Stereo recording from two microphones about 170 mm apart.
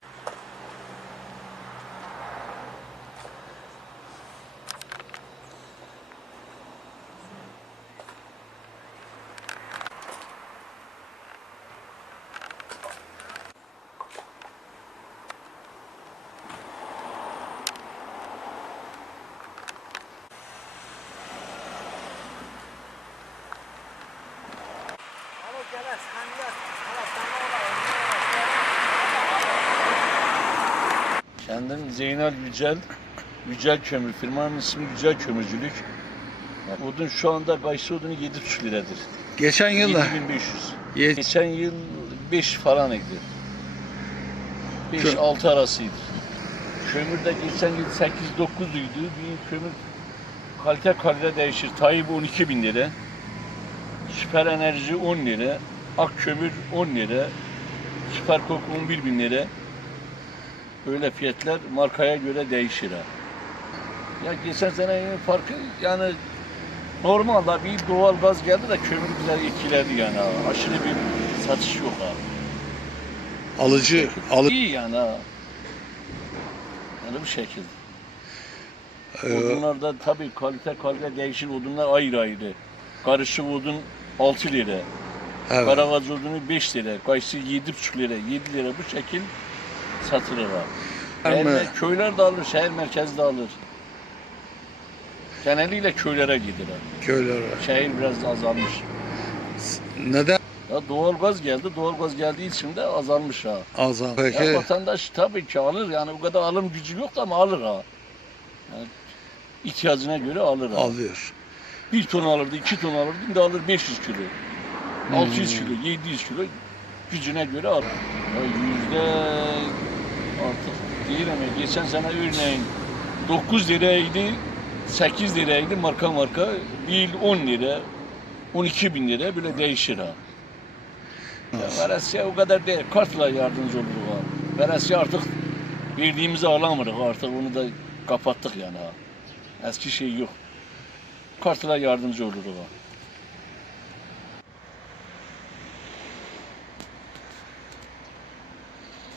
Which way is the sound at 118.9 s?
Centre (ahead or behind).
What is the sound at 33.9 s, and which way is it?
Speech, 5° left (ahead or behind).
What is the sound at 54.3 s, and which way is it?
Speech, 35° left (ahead or behind).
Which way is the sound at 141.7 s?
40° left (ahead or behind).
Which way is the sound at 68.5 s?
35° left (ahead or behind).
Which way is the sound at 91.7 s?
30° left (ahead or behind).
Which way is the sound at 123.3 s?
35° left (ahead or behind).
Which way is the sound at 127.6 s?
5° left (ahead or behind).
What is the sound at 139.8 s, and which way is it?
Speech, 40° left (ahead or behind).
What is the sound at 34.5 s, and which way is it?
Speech, 30° left (ahead or behind).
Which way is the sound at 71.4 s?
10° left (ahead or behind).